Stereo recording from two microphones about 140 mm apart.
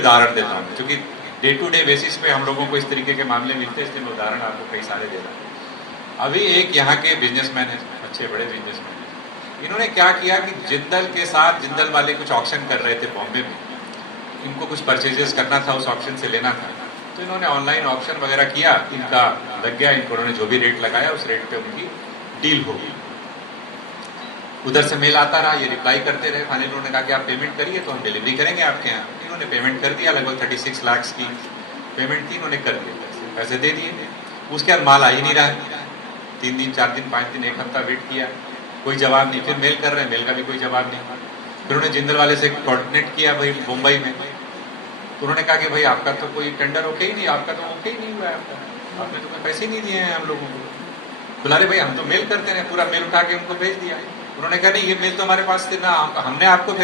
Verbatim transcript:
उदाहरण देता हूँ, क्योंकि डे टू डे बेसिस पे हम लोगों को इस तरीके के मामले मिलते हैं, इसलिए मैं उदाहरण आपको कई सारे दे रहा हूँ। अभी एक यहाँ के बिजनेसमैन है, अच्छे बड़े बिजनेसमैन है, इन्होंने क्या किया कि जिंदल के साथ, जिंदल वाले कुछ ऑक्शन कर रहे थे बॉम्बे में, इनको कुछ परचेजेस करना था, उस ऑक्शन से लेना था, तो इन्होंने ऑनलाइन ऑक्शन वगैरह किया, इनका लग गया, इनको उन्होंने जो भी रेट लगाया उस रेट पे उनकी डील हो गई। उधर से मेल आता रहा, ये रिप्लाई करते रहे, फाइनली उन्होंने कहा कि आप पेमेंट करिए तो हम डिलीवरी करेंगे आपके यहाँ। इन्होंने पेमेंट कर दिया, लगभग थर्टी सिक्स लाख की पेमेंट थी, इन्होंने कर दिया, पैसे पैसे दे दिए। उसके बाद माल आ ही नहीं रहा है, तीन दिन चार दिन पाँच दिन एक हफ्ता वेट किया, कोई जवाब नहीं, फिर मेल कर रहे हैं, मेल का भी कोई जवाब नहीं। फिर उन्होंने जिंदल वाले से कोऑर्डिनेट किया भाई मुंबई में, तो उन्होंने कहा कि भाई आपका तो कोई टेंडर ओके ही नहीं, आपका तो ओके ही नहीं हुआ है, आपका आपने तो पैसे ही नहीं दिए हैं हम लोगों को। बुला रहे भाई हम तो मेल करते रहे, पूरा मेल उठा के उनको भेज दिया। उन्होंने कहा नहीं, ये मेल तो हमारे पास से ना, हमने आपको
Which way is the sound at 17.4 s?
25° left (ahead or behind).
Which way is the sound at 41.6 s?
25° left (ahead or behind).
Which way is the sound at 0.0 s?
25° left (ahead or behind).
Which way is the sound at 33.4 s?
25° left (ahead or behind).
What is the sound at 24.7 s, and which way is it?
A man's voice, 25° left (ahead or behind).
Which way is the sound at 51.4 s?
25° left (ahead or behind).